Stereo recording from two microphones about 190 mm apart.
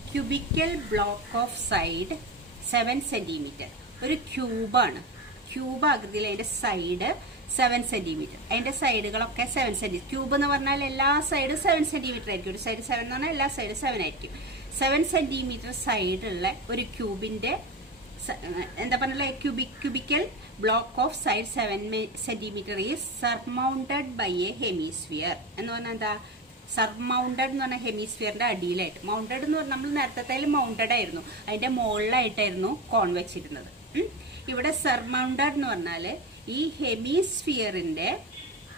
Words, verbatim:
Cubical block of side seven centimetre. ഒരു ക്യൂബാണ്, cube ആകൃതിയിൽ അതിന്റെ സൈഡ് സെവൻ സെന്റിമീറ്റർ. അതിന്റെ സൈഡുകളൊക്കെ സെവൻ സെന്റിമീറ്റർ. ക്യൂബ് എന്ന് പറഞ്ഞാൽ എല്ലാ സൈഡും സെവൻ സെന്റിമീറ്റർ ആയിരിക്കും. ഒരു സൈഡ് സെവൻ എന്ന് പറഞ്ഞാൽ എല്ലാ സൈഡും സെവൻ ആയിരിക്കും. സെവൻ സെന്റിമീറ്റർ സൈഡുള്ള ഒരു ക്യൂബിന്റെ എന്താ പറഞ്ഞ cubic cubical block of side seven centimetre is സർമൗണ്ടഡ് by A hemisphere. എന്ന് പറഞ്ഞാൽ എന്താ സർമൗണ്ടഡ് എന്ന് പറഞ്ഞാൽ ഹെമിസ്ഫിയറിന്റെ അടിയിലായിട്ട്. മൗണ്ടഡ് എന്ന് പറഞ്ഞാൽ നമ്മൾ നേരത്തെ മൗണ്ടഡ് ആയിരുന്നു, അതിന്റെ മുകളിലായിട്ടായിരുന്നു കോൺ വെച്ചിരുന്നത്. ഇവിടെ സർമൗണ്ടഡ് എന്ന് പറഞ്ഞാല് ഈ ഹെമിസ്ഫിയറിന്റെ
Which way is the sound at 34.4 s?
65° right (ahead or behind).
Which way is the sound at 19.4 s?
60° right (ahead or behind).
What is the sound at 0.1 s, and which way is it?
A woman's voice, 65° right (ahead or behind).